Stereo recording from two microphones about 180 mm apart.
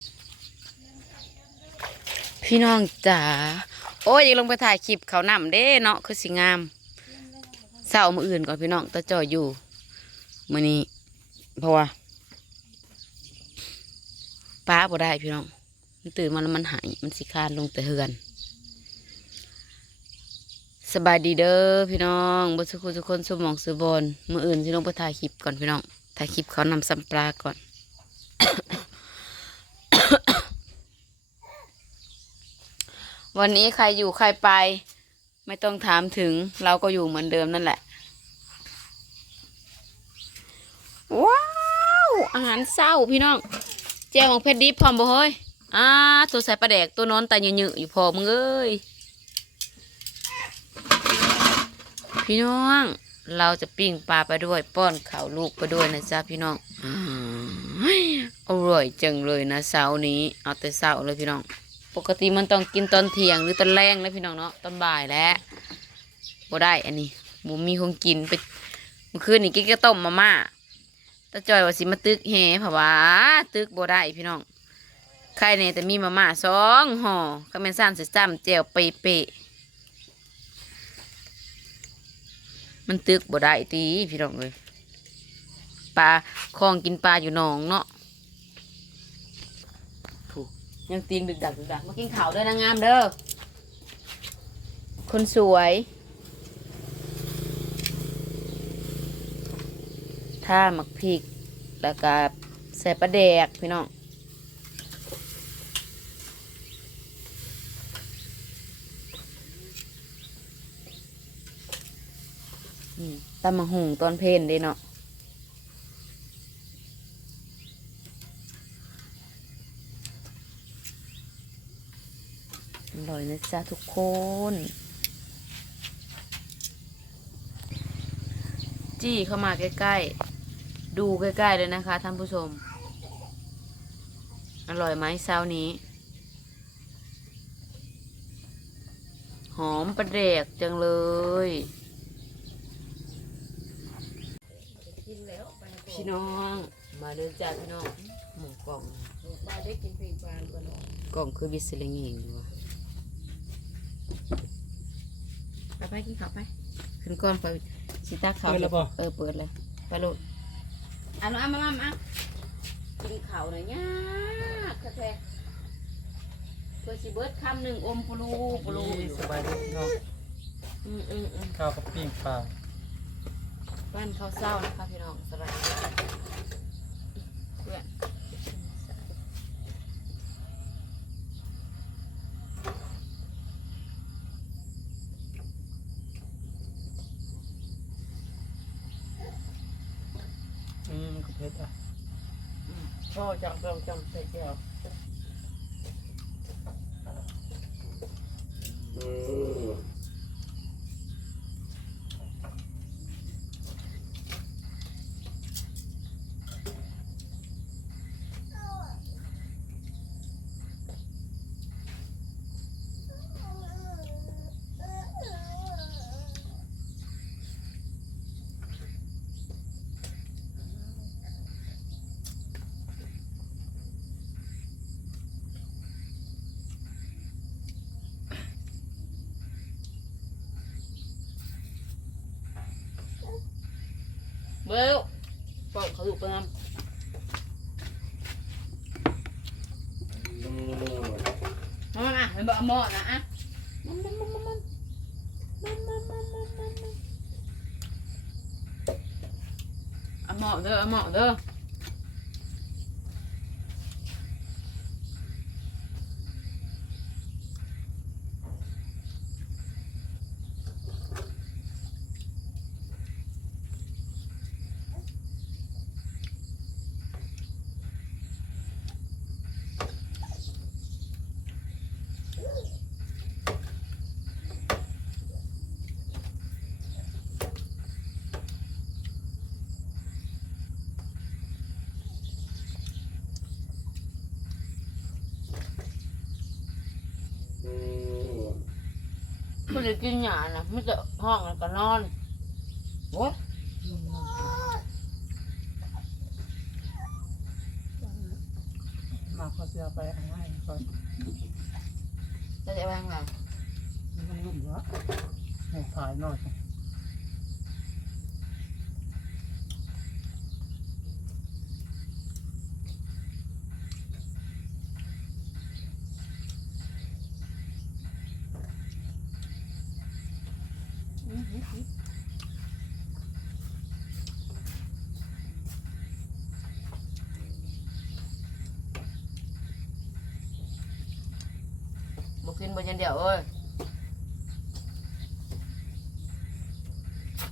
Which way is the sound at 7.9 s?
15° left (ahead or behind).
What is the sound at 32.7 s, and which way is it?
Speech, 20° left (ahead or behind).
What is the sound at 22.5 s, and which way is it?
Speech, 30° left (ahead or behind).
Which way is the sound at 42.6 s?
40° left (ahead or behind).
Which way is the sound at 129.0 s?
5° right (ahead or behind).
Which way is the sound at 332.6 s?
15° left (ahead or behind).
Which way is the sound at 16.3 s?
20° left (ahead or behind).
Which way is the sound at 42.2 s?
15° left (ahead or behind).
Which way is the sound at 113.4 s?
15° right (ahead or behind).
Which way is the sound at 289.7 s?
25° left (ahead or behind).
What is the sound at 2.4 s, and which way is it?
Speech, 15° left (ahead or behind).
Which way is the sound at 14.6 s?
10° left (ahead or behind).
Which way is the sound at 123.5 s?
10° right (ahead or behind).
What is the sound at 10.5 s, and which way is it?
Speech, 20° left (ahead or behind).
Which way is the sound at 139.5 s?
5° left (ahead or behind).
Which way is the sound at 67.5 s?
15° left (ahead or behind).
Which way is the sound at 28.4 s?
30° left (ahead or behind).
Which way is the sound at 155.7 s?
70° left (ahead or behind).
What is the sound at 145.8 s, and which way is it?
Speech, 45° left (ahead or behind).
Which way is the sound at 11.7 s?
10° left (ahead or behind).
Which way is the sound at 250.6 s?
65° left (ahead or behind).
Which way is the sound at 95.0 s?
10° right (ahead or behind).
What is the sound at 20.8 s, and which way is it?
Speech, 15° left (ahead or behind).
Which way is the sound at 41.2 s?
5° left (ahead or behind).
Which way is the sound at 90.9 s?
Centre (ahead or behind).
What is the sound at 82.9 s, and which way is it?
A woman's voice, 15° left (ahead or behind).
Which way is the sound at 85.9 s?
15° left (ahead or behind).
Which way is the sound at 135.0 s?
5° right (ahead or behind).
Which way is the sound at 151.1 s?
40° left (ahead or behind).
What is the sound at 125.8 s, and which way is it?
Hiss, 35° right (ahead or behind).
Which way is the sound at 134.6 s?
5° right (ahead or behind).